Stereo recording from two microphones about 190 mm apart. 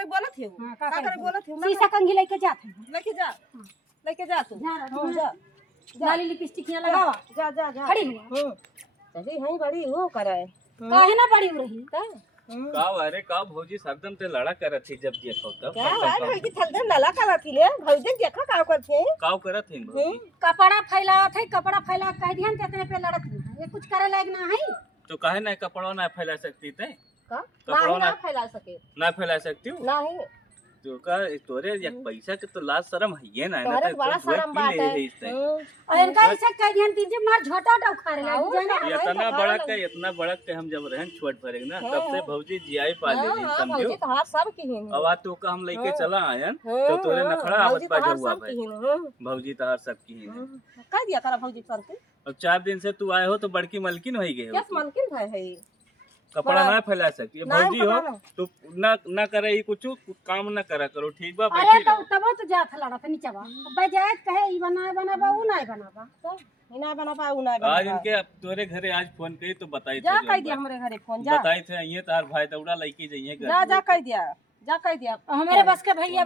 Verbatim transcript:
बोलत है हां का करे बोलत है शीशा कंघी लेके जात है लेके जा लेके जा तू जा लाली लिपस्टिक यहां लगावा जा जा जा खड़ी हो चली हई बड़ी हो करे काहे ना बड़ी हो रही त का अरे का भौजी एकदम ते लड़ा करत थी जब देखो तब क्या है कि थलदम लड़ा करत थी ले भौजी देखा का करत थे का करत थी भौजी कपड़ा फैलावत है कपड़ा फैला कह दिहन तेतने पे लड़त है ये कुछ करे लायक ना है तो काहे ना कपड़ा ना फैला सकती थे का कपड़ा ना फैला सके ना फैला सकती हूं नहीं तो का तोरे एक पैसा के तो लाज शर्म है ये ना ना तो बड़ा शर्म बात है और इनका ऐसा कह दिहन तीजे मार झोटा उठा खारे लागी जाना इतना बड़ा के इतना बड़ा के हम जब रहन छोट भरेग ना तब से भौजी जियाई पाले जी समझो भौजी तो हां सब की है अब आ तो का हम लेके चला आयन तो तोरे नखड़ा आवत पा हुआ भाई भौजी तो सब की है कह दिया करा भौजी चलते अब चार दिन से तू आए हो तो बड़की मलकिन होई गए यस मलकिन है है कपड़ा ना फैला सकती है भौजी हो तो ना ना करे ही कुछ काम ना करा करो ठीक बा बैठी अरे तो तब तो जात लड़ा था नीचे बा बजाय कहे ई बना बनाबा उ ना बनाबा तो ना बनाबा उ ना बनाबा आज इनके तोरे घरे आज फोन कई तो बताई थे जा कह दिया हमरे घरे फोन जा बताई थे ये तार भाई दौड़ा लईकी जइए जा जा कह दिया जा कह दिया हमारे बस के भैया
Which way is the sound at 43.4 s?
20° left (ahead or behind).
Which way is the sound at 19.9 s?
30° left (ahead or behind).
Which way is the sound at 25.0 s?
Centre (ahead or behind).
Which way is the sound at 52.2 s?
10° left (ahead or behind).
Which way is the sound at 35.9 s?
30° right (ahead or behind).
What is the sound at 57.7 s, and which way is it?
A woman's voice, 25° right (ahead or behind).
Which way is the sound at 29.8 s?
10° left (ahead or behind).